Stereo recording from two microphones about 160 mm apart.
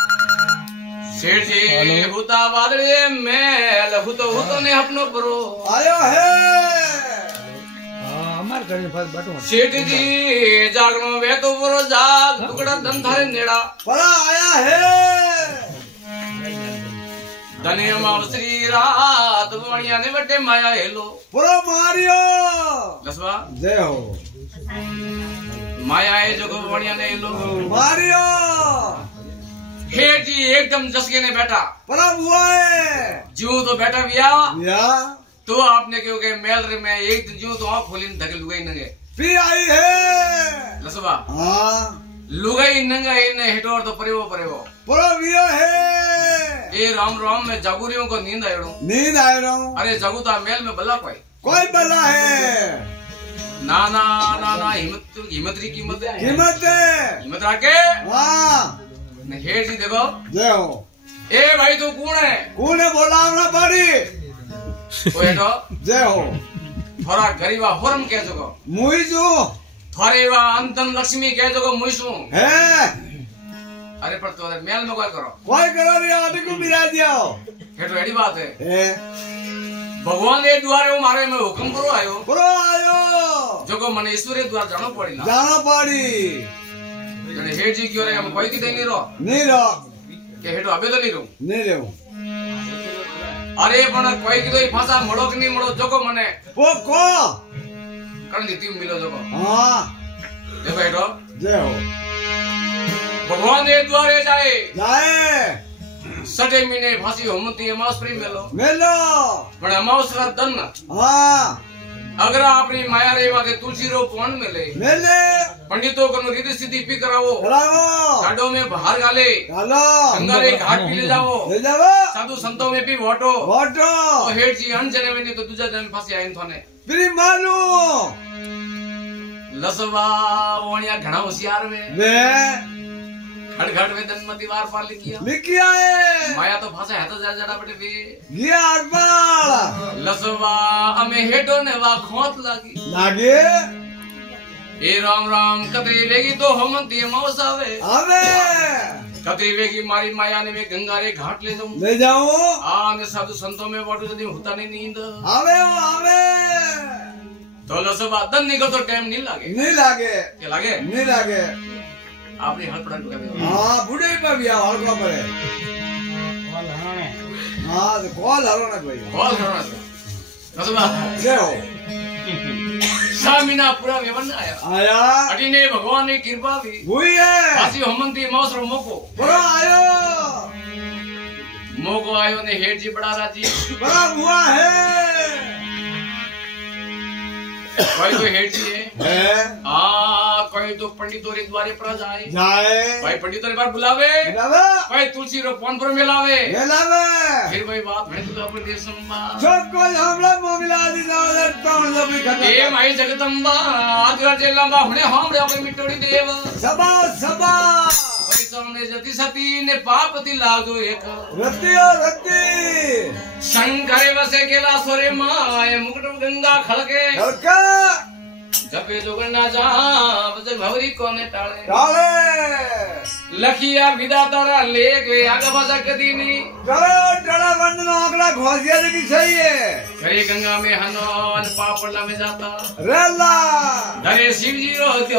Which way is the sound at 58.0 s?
65° left (ahead or behind).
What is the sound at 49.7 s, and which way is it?
Music, 10° right (ahead or behind).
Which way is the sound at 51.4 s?
60° left (ahead or behind).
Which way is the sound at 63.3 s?
50° left (ahead or behind).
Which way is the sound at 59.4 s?
10° right (ahead or behind).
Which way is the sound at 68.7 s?
45° left (ahead or behind).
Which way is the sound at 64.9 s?
35° right (ahead or behind).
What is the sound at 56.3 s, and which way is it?
A man's voice, 65° left (ahead or behind).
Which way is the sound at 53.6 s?
10° right (ahead or behind).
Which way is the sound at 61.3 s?
25° right (ahead or behind).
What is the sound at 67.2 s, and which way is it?
A man's voice, 25° right (ahead or behind).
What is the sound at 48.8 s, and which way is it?
A man's voice, 60° left (ahead or behind).